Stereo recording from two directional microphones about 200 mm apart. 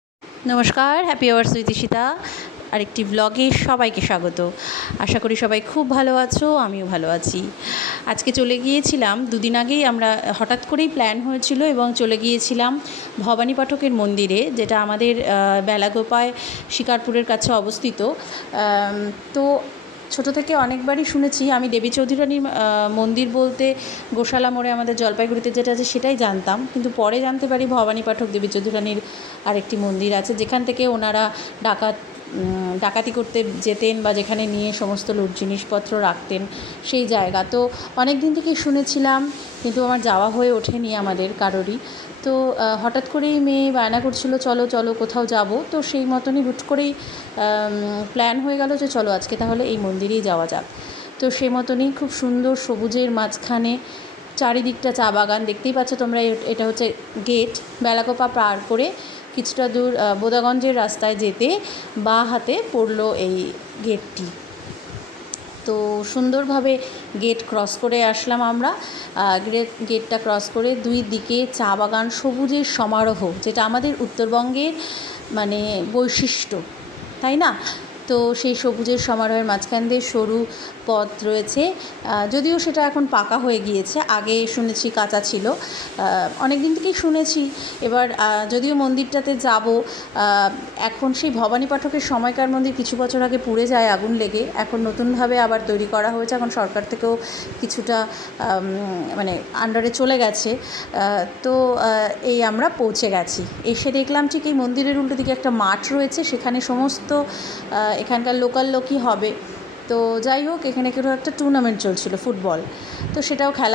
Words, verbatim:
নমস্কার, happy hours with Ishita আরেকটি ব্লগে সবাইকে স্বাগত। আশা করি সবাই খুব ভালো আছো, আমিও ভালো আছি। আজকে চলে গিয়েছিলাম, দুদিন আগেই আমরা হঠাৎ করেই প্ল্যান হয়েছিল এবং চলে গিয়েছিলাম ভবানী পাঠকের মন্দিরে, যেটা আমাদের বেলাগোপায় শিকারপুরের কাছে অবস্থিত। তো ছোটো থেকে অনেকবারই শুনেছি, আমি দেবী চৌধুরানীর মন্দির বলতে গোশালা মোড়ে আমাদের জলপাইগুড়িতে যেটা আছে সেটাই জানতাম, কিন্তু পরে জানতে পারি ভবানী পাঠক দেবী চৌধুরানীর আরেকটি মন্দির আছে, যেখান থেকে ওনারা ডাকাত ডাকাতি করতে যেতেন বা যেখানে নিয়ে সমস্ত লুট জিনিসপত্র রাখতেন সেই জায়গা। তো অনেক দিন থেকেই শুনেছিলাম, কিন্তু আমার যাওয়া হয়ে ওঠেনি আমাদের কারোরই। তো হঠাৎ করেই মেয়ে বায়না করছিল চলো চলো কোথাও যাব, তো সেই মতনই হুট করেই প্ল্যান হয়ে গেল যে চলো আজকে তাহলে এই মন্দিরেই যাওয়া যাক। তো সেই মতনই খুব সুন্দর সবুজের মাঝখানে চারিদিকটা চা বাগান, দেখতেই পাচ্ছ তোমরা। এটা হচ্ছে গেট, বেলাগোপা পার করে কিছুটা দূর বোদাগঞ্জের রাস্তায় যেতে বাঁ হাতে পড়লো এই গেটটি। তো সুন্দরভাবে গেট ক্রস করে আসলাম আমরা। গেটটা ক্রস করে দুই দিকে চা বাগান, সবুজের সমারোহ, যেটা আমাদের উত্তরবঙ্গের মানে বৈশিষ্ট্য, তাই না? তো সেই সবুজের সমারোহের মাঝখান দিয়ে সরু পথ রয়েছে, যদিও সেটা এখন পাকা হয়ে গিয়েছে, আগে শুনেছি কাঁচা ছিল। অনেক দিন থেকেই শুনেছি। এবার যদিও মন্দিরটাতে যাব, এখন সেই ভবানী পাঠকের সময়কার মন্দির কিছু বছর আগে পুড়ে যায় আগুন লেগে, এখন নতুনভাবে আবার তৈরি করা হয়েছে। এখন সরকার থেকেও কিছুটা মানে আন্ডারে চলে গেছে। তো এই আমরা পৌঁছে গেছি। এসে দেখলাম ঠিক এই মন্দিরের উল্টো দিকে একটা মাঠ রয়েছে, সেখানে সমস্ত এখানকার লোকাল লোকই হবে। তো যাই হোক, এখানে কেউ একটা টুর্নামেন্ট চলছিল ফুটবল, তো সেটাও খেলা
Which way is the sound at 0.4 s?
40° left (ahead or behind).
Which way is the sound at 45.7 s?
25° left (ahead or behind).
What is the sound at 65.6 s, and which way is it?
A woman's voice, 20° left (ahead or behind).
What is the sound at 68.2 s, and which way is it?
A woman's voice, 25° left (ahead or behind).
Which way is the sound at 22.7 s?
35° left (ahead or behind).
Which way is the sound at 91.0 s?
20° left (ahead or behind).